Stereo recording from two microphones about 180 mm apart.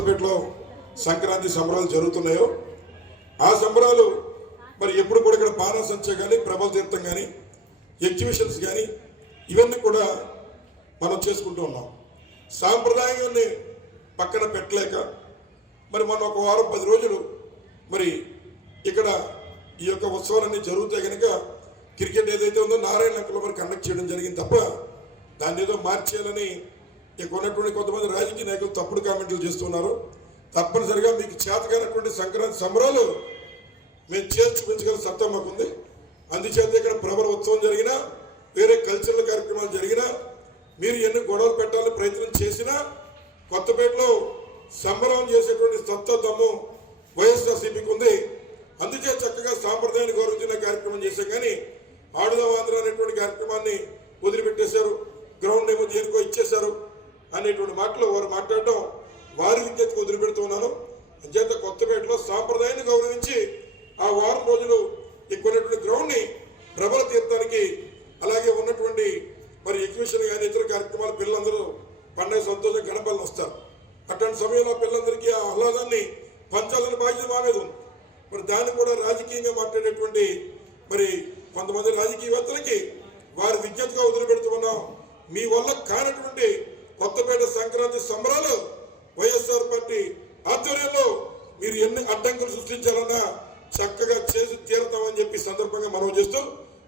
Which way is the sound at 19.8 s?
60° left (ahead or behind).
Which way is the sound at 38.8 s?
60° left (ahead or behind).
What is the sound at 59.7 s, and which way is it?
A man's voice, 60° left (ahead or behind).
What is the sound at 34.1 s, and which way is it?
A man's voice, 65° left (ahead or behind).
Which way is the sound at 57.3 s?
75° left (ahead or behind).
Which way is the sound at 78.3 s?
65° left (ahead or behind).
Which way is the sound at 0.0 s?
80° left.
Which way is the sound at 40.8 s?
60° left (ahead or behind).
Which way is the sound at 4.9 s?
55° left (ahead or behind).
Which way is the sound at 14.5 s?
60° left (ahead or behind).